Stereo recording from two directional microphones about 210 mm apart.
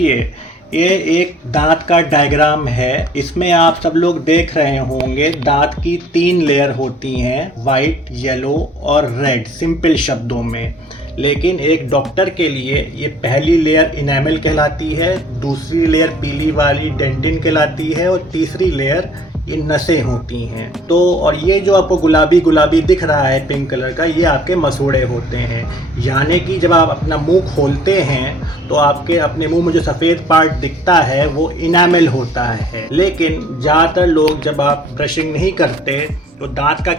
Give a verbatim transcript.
ये एक दांत का डायग्राम है। इसमें आप सब लोग देख रहे होंगे दांत की तीन लेयर होती हैं, वाइट, येलो और रेड, सिंपल शब्दों में। लेकिन एक डॉक्टर के लिए ये पहली लेयर इनेमल कहलाती है, दूसरी लेयर पीली वाली डेंटिन कहलाती है और तीसरी लेयर ये नसें होती हैं। तो और ये जो आपको गुलाबी गुलाबी दिख रहा है पिंक कलर का, ये आपके मसूड़े होते हैं। यानी कि जब आप अपना मुंह खोलते हैं तो आपके अपने मुंह में जो सफ़ेद पार्ट दिखता है वो इनेमल होता है। लेकिन ज़्यादातर लोग जब आप ब्रशिंग नहीं करते तो दांत का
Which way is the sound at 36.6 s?
30° left (ahead or behind).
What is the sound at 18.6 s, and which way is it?
A man's voice, 15° left (ahead or behind).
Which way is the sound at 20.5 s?
15° left (ahead or behind).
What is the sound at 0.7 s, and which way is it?
Speech, 25° left (ahead or behind).